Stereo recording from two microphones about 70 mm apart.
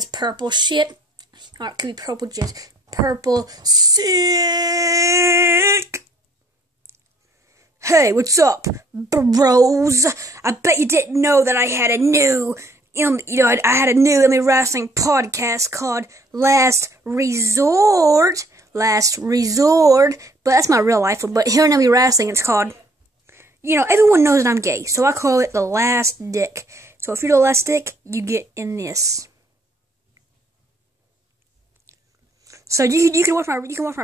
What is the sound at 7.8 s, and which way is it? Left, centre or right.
A woman's voice, right.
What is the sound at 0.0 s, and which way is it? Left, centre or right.
Speech, right.